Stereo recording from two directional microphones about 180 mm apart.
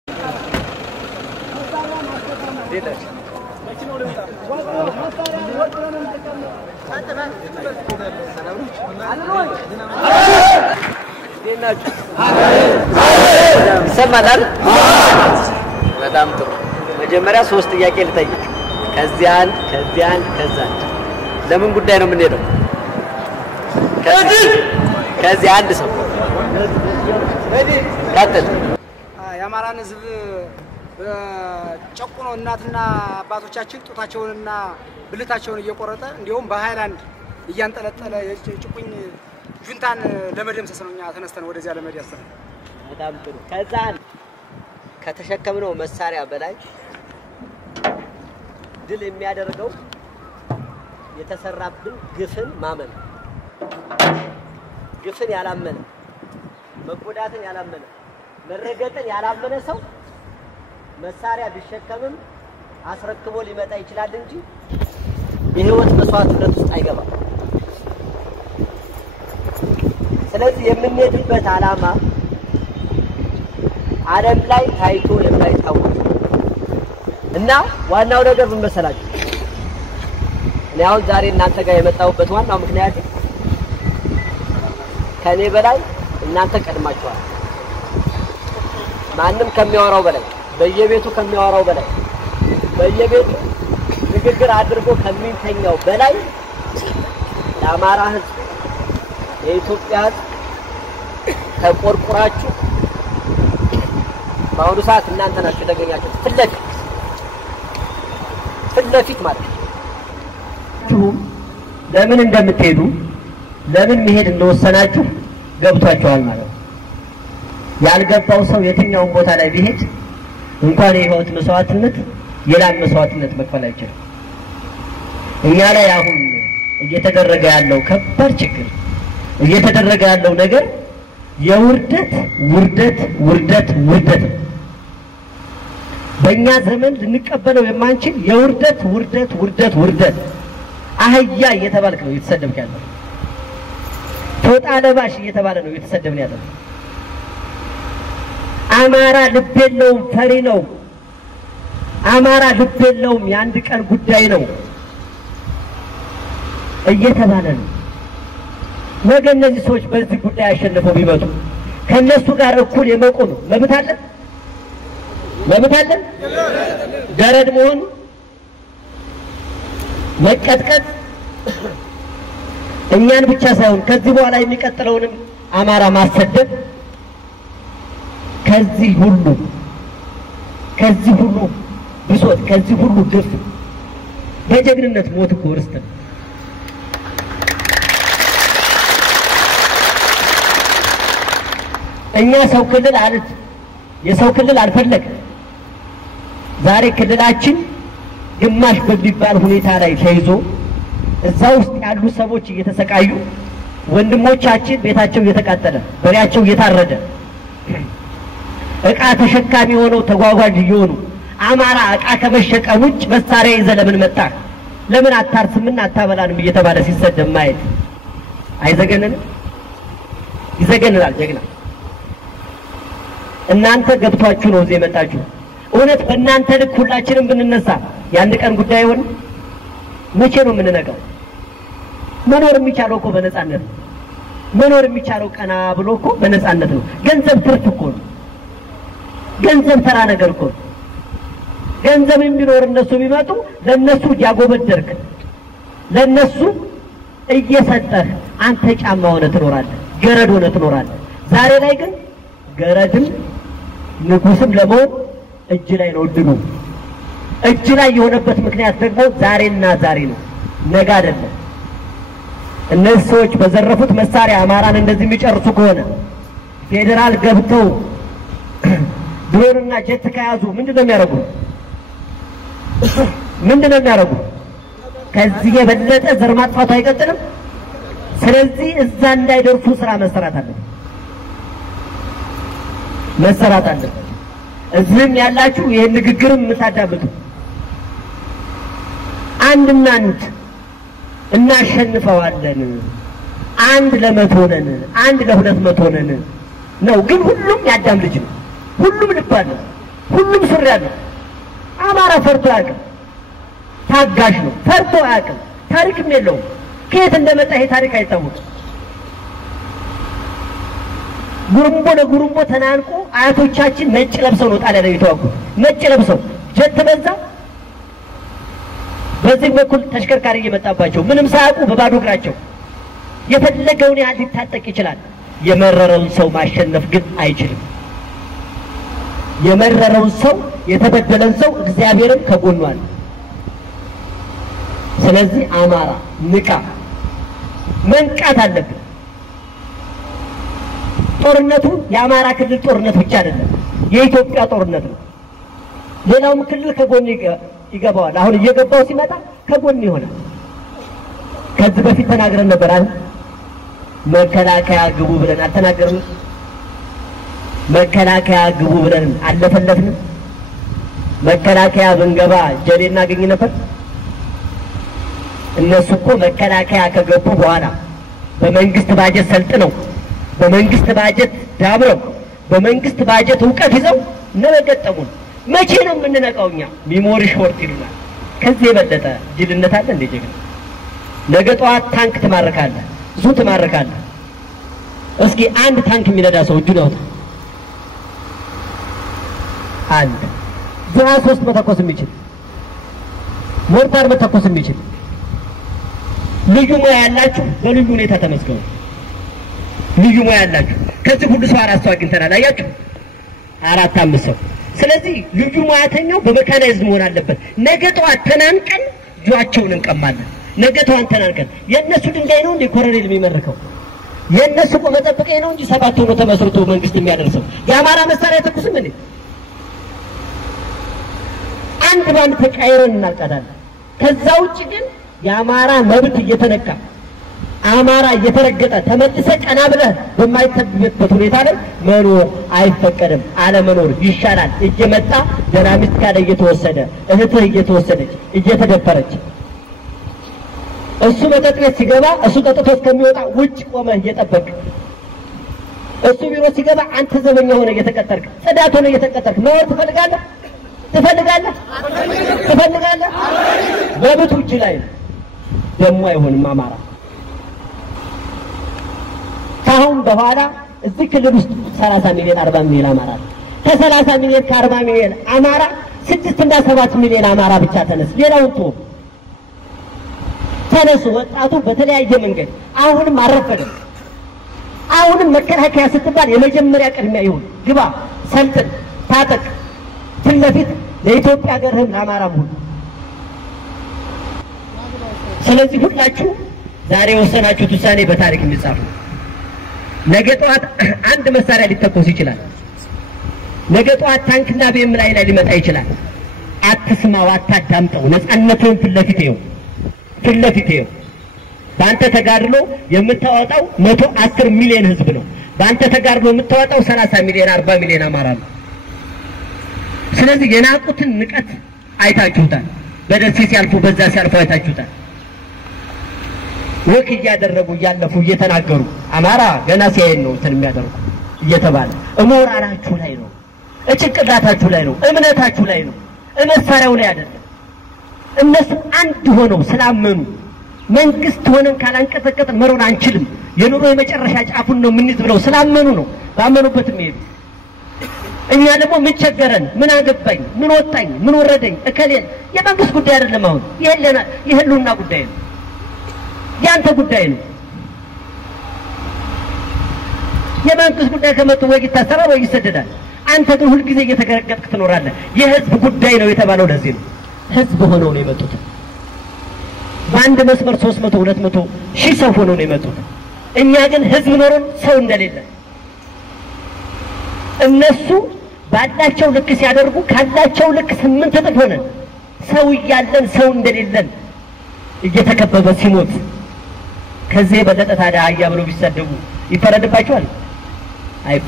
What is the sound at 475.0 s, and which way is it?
A man's voice, 30° left (ahead or behind).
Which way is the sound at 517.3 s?
40° left (ahead or behind).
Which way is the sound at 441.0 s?
30° left (ahead or behind).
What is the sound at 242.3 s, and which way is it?
A man's voice, 10° left (ahead or behind).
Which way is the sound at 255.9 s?
10° left (ahead or behind).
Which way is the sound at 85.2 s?
5° right (ahead or behind).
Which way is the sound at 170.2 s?
25° left (ahead or behind).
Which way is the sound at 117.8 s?
20° left (ahead or behind).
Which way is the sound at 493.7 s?
50° left (ahead or behind).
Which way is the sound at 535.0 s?
15° left (ahead or behind).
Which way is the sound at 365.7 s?
10° left (ahead or behind).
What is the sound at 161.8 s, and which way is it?
A man's voice, 15° left (ahead or behind).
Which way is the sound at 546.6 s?
15° left (ahead or behind).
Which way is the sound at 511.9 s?
60° left (ahead or behind).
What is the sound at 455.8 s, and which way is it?
A man's voice, 30° left (ahead or behind).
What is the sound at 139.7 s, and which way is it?
A man's voice, 15° left (ahead or behind).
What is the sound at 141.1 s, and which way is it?
A man's voice, 15° left (ahead or behind).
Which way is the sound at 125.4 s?
15° left (ahead or behind).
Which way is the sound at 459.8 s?
30° left (ahead or behind).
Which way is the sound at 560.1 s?
15° left (ahead or behind).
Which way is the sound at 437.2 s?
20° left (ahead or behind).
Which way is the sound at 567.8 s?
5° left (ahead or behind).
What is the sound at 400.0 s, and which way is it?
A man's voice, 50° left (ahead or behind).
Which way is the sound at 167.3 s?
35° left (ahead or behind).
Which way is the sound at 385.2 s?
30° left (ahead or behind).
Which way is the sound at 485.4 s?
35° left (ahead or behind).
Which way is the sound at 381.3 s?
10° left (ahead or behind).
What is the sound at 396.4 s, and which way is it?
A man's voice, 35° left (ahead or behind).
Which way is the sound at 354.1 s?
25° left (ahead or behind).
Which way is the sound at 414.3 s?
20° left (ahead or behind).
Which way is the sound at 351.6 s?
30° left (ahead or behind).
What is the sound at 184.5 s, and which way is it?
A man's voice, 50° left (ahead or behind).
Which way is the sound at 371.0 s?
5° right (ahead or behind).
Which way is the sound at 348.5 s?
20° left (ahead or behind).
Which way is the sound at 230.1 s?
15° left (ahead or behind).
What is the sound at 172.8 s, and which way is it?
A man's voice, 25° left (ahead or behind).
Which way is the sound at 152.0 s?
15° left (ahead or behind).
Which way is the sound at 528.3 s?
15° left (ahead or behind).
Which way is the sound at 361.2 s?
10° left (ahead or behind).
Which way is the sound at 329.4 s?
20° left (ahead or behind).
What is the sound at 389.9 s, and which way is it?
A man's voice, 20° left (ahead or behind).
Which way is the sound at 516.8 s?
55° left (ahead or behind).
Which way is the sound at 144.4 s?
10° left (ahead or behind).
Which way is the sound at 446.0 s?
25° left (ahead or behind).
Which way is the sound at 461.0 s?
40° left (ahead or behind).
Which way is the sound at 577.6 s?
5° left (ahead or behind).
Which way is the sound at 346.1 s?
25° left (ahead or behind).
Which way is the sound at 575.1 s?
5° left (ahead or behind).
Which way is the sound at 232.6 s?
10° left (ahead or behind).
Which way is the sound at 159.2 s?
10° left (ahead or behind).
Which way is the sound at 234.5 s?
15° left (ahead or behind).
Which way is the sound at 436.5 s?
30° left (ahead or behind).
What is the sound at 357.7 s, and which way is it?
A man's voice, 10° left (ahead or behind).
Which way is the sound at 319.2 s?
5° left (ahead or behind).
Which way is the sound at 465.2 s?
45° left (ahead or behind).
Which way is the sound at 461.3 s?
30° left (ahead or behind).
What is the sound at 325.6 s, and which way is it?
A man's voice, 5° left (ahead or behind).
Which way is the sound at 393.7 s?
25° left (ahead or behind).